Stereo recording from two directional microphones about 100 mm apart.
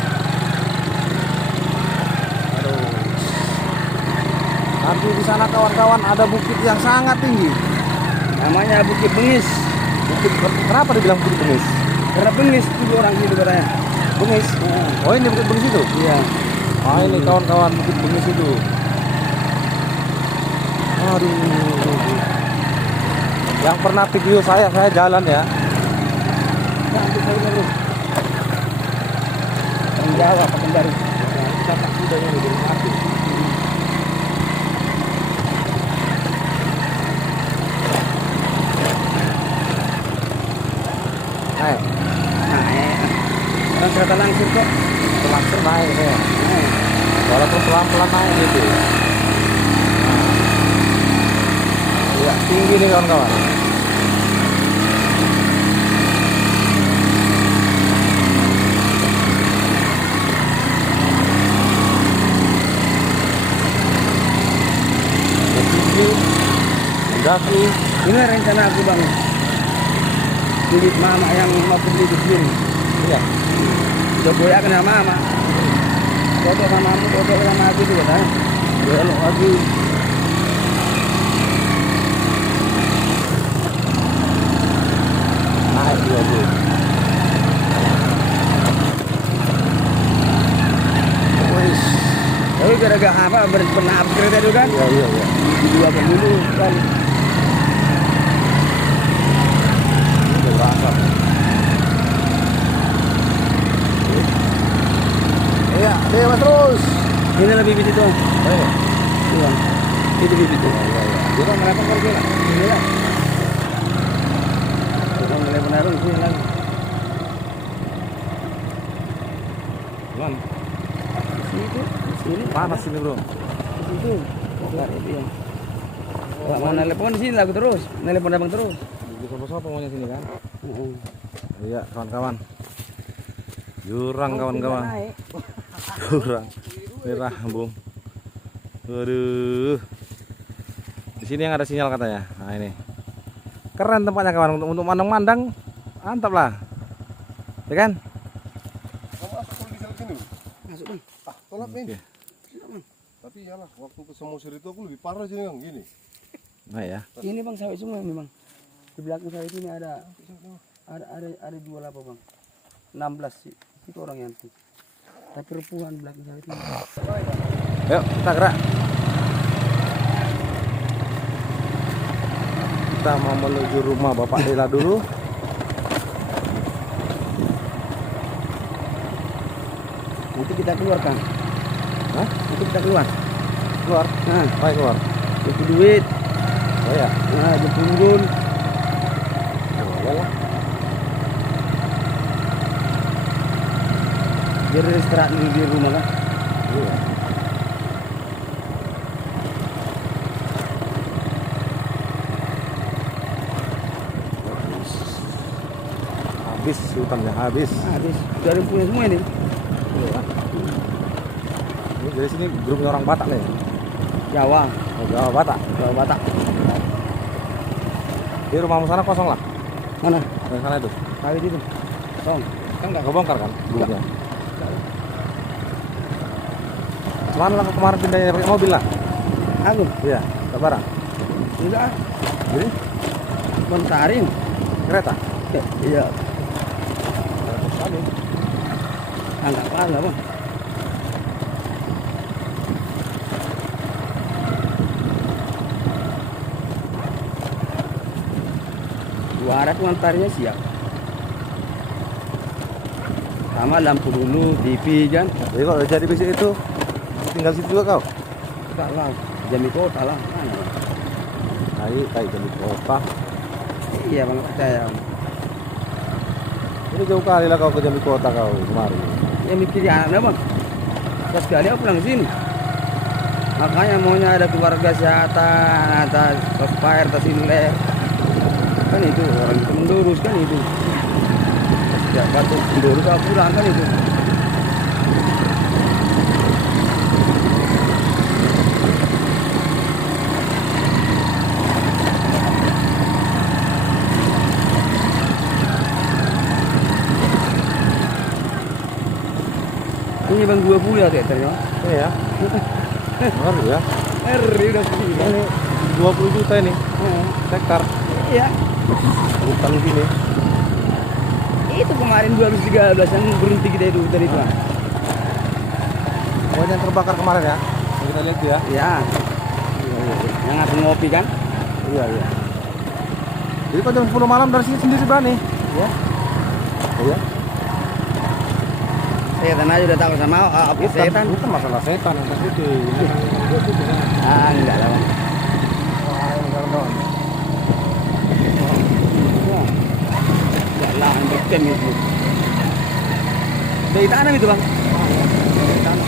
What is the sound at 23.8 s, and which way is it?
Speech, 35° left (ahead or behind).